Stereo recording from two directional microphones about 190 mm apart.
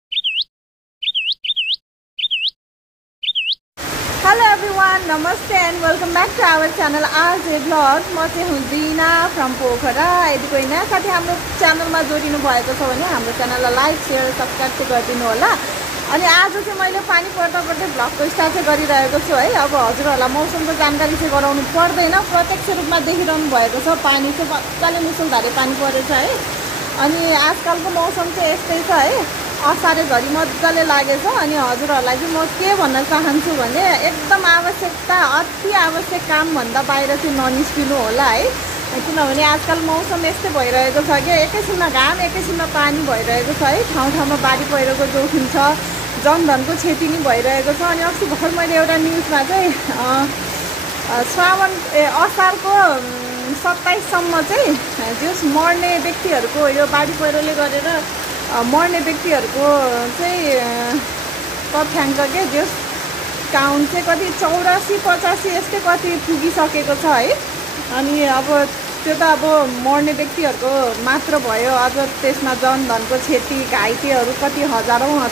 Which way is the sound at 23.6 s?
25° right (ahead or behind).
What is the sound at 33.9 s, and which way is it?
Speech, 20° right (ahead or behind).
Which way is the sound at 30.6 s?
15° right (ahead or behind).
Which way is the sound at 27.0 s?
20° right (ahead or behind).